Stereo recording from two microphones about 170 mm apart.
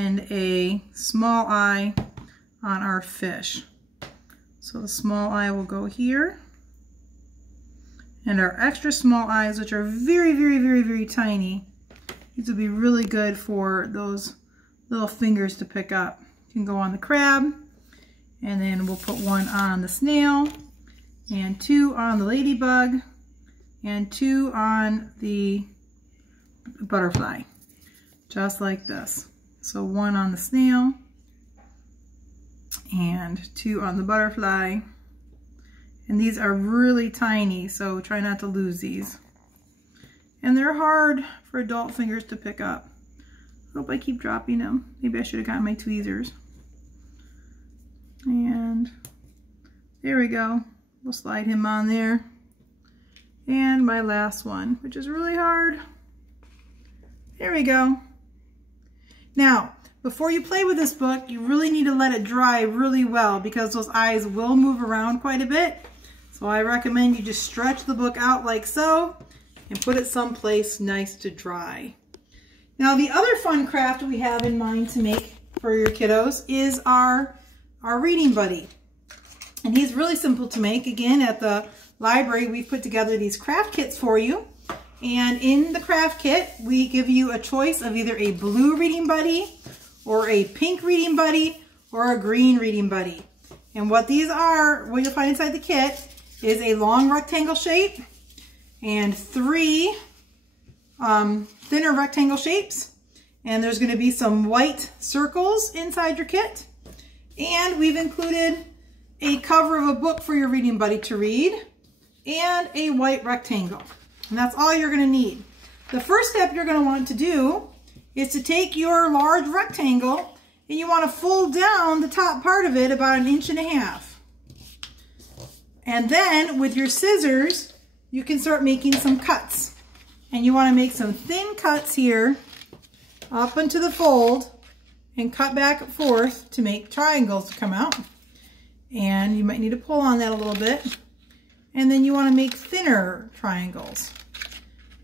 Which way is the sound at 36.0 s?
10° right (ahead or behind).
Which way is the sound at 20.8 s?
10° right (ahead or behind).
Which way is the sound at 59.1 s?
30° right (ahead or behind).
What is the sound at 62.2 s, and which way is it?
Speech, 10° right (ahead or behind).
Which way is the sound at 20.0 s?
10° right (ahead or behind).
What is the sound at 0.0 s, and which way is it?
Speech, centre (ahead or behind).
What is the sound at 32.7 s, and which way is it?
Speech, 10° right (ahead or behind).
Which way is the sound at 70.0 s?
Centre (ahead or behind).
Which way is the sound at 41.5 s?
15° right (ahead or behind).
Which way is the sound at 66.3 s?
10° right (ahead or behind).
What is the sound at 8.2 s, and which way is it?
Speech, centre (ahead or behind).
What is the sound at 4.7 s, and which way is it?
Speech, centre (ahead or behind).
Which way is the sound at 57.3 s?
25° right (ahead or behind).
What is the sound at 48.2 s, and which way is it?
A woman's voice, 15° right (ahead or behind).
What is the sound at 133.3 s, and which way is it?
Speech, 20° right (ahead or behind).